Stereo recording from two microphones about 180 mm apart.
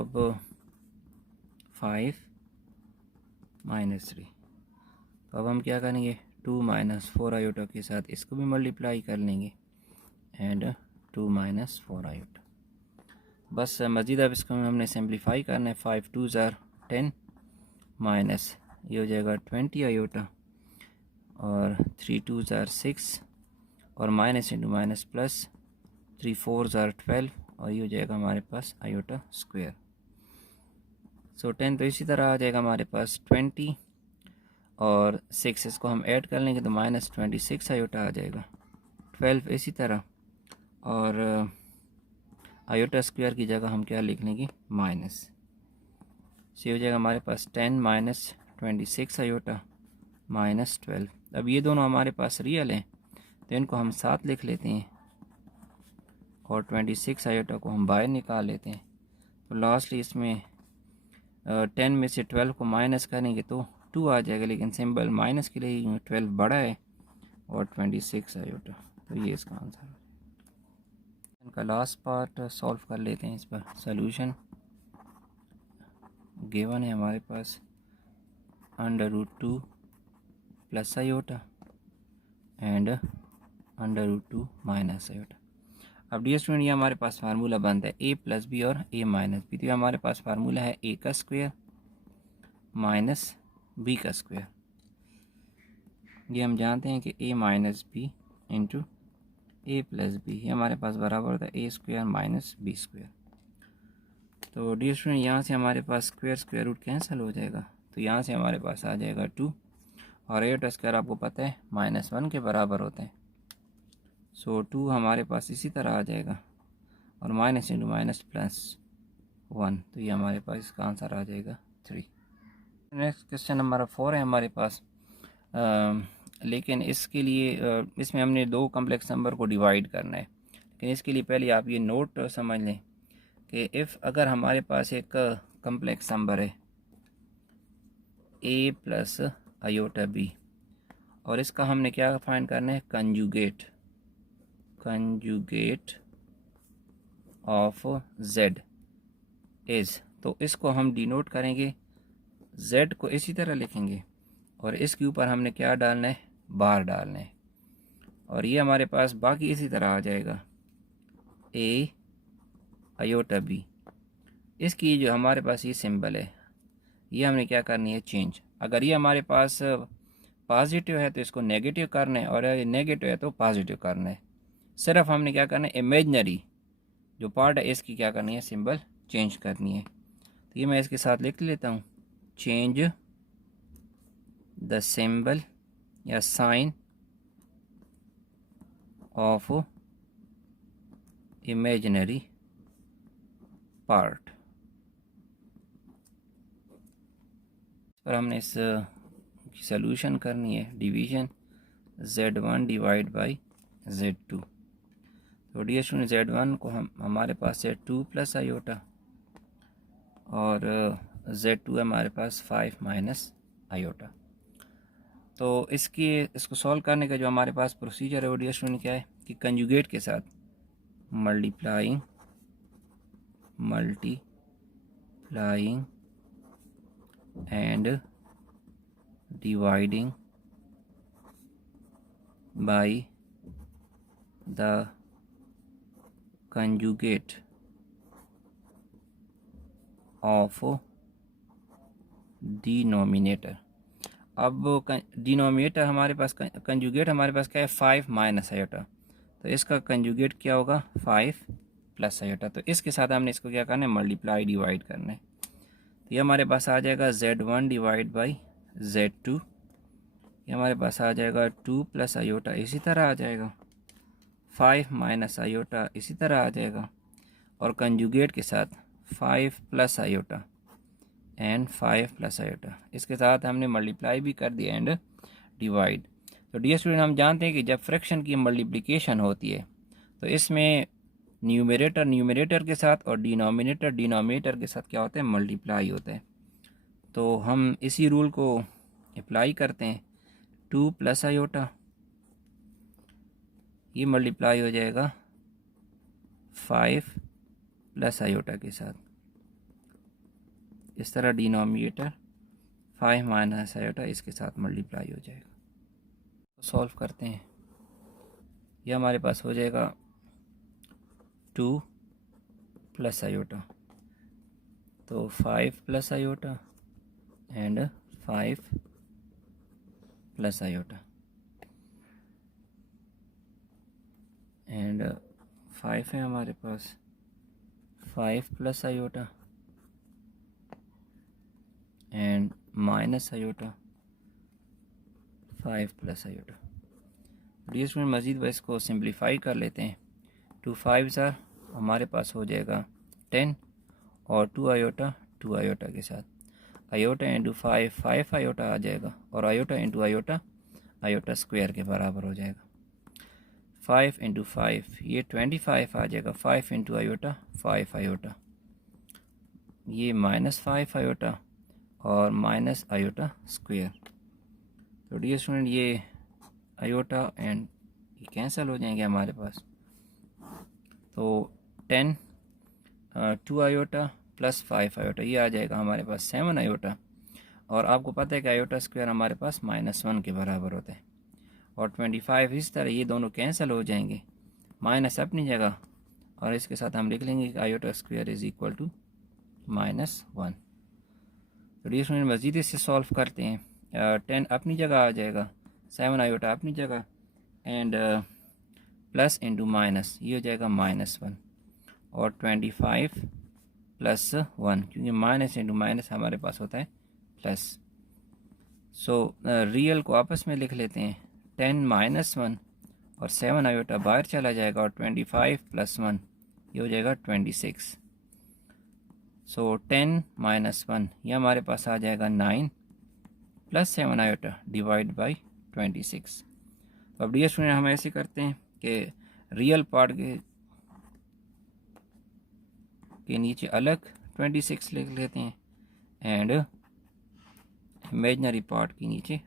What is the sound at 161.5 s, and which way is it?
Speech, 45° right (ahead or behind).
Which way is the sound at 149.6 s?
45° right (ahead or behind).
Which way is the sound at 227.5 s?
50° right (ahead or behind).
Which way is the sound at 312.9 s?
45° right (ahead or behind).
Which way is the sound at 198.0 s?
35° right (ahead or behind).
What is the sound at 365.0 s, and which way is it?
Speech, 40° right (ahead or behind).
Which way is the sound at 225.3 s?
50° right (ahead or behind).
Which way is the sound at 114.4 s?
35° right (ahead or behind).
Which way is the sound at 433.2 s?
40° right (ahead or behind).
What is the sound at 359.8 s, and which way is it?
Speech, 45° right (ahead or behind).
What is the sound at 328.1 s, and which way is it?
Speech, 50° right (ahead or behind).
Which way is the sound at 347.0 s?
45° right (ahead or behind).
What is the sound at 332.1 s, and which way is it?
Speech, 50° right (ahead or behind).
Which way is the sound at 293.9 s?
45° right (ahead or behind).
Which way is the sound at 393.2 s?
40° right (ahead or behind).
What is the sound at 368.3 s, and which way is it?
Speech, 40° right (ahead or behind).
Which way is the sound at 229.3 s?
50° right (ahead or behind).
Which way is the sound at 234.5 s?
50° right (ahead or behind).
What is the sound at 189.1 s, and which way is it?
Speech, 50° right (ahead or behind).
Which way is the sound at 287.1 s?
45° right (ahead or behind).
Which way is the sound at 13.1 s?
30° right (ahead or behind).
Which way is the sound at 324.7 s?
45° right (ahead or behind).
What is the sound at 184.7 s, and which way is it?
Speech, 45° right (ahead or behind).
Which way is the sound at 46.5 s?
40° right (ahead or behind).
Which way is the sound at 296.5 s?
45° right (ahead or behind).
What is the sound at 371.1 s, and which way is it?
Speech, 45° right (ahead or behind).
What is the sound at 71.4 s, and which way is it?
Speech, 25° right (ahead or behind).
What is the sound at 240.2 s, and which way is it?
Speech, 50° right (ahead or behind).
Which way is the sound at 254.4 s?
35° right (ahead or behind).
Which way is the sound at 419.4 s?
45° right (ahead or behind).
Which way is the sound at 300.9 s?
45° right (ahead or behind).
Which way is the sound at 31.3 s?
45° right (ahead or behind).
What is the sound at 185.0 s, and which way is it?
Speech, 50° right (ahead or behind).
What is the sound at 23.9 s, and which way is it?
Speech, 45° right (ahead or behind).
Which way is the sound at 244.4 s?
35° right (ahead or behind).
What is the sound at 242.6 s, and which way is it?
Speech, 50° right (ahead or behind).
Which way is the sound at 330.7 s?
Centre (ahead or behind).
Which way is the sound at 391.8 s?
40° right (ahead or behind).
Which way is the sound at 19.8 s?
60° right (ahead or behind).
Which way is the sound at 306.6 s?
45° right (ahead or behind).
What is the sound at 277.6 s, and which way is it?
Speech, 40° right (ahead or behind).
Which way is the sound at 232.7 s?
45° right (ahead or behind).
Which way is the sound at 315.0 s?
45° right (ahead or behind).